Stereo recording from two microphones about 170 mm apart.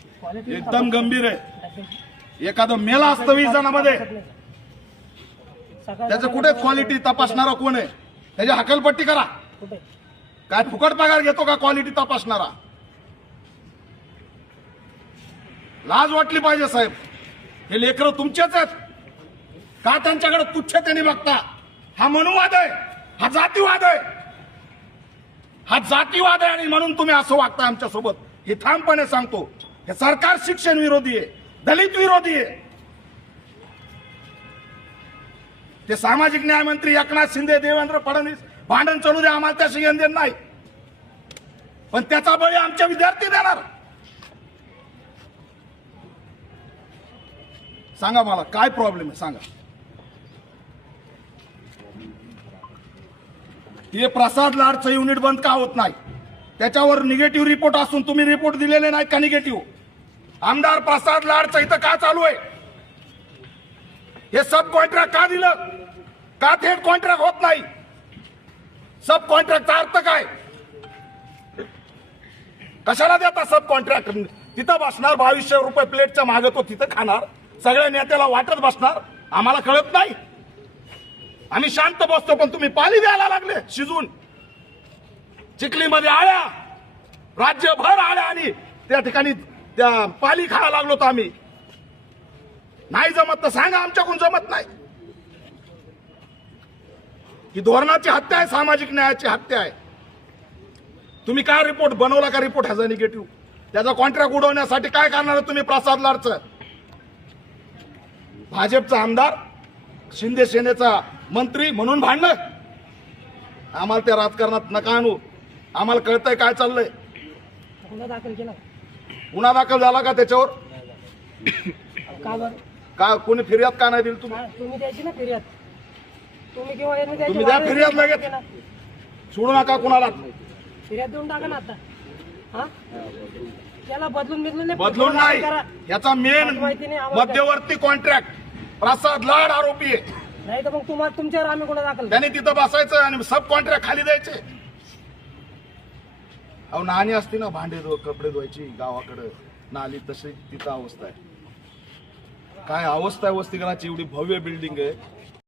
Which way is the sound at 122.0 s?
50° right (ahead or behind).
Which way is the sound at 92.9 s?
5° left (ahead or behind).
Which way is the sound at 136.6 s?
15° left (ahead or behind).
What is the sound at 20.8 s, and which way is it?
A man's voice, 55° left (ahead or behind).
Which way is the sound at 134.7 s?
10° left (ahead or behind).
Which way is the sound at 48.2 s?
5° left (ahead or behind).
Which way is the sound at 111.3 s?
Centre (ahead or behind).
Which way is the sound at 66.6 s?
10° left (ahead or behind).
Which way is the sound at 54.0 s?
5° left (ahead or behind).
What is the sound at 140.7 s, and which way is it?
A woman's voice, 15° left (ahead or behind).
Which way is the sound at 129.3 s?
10° left (ahead or behind).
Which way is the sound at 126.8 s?
20° left (ahead or behind).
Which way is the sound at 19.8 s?
20° left (ahead or behind).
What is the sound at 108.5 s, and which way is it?
A man's voice, centre (ahead or behind).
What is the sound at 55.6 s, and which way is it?
A man's voice, 10° left (ahead or behind).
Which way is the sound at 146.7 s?
5° right (ahead or behind).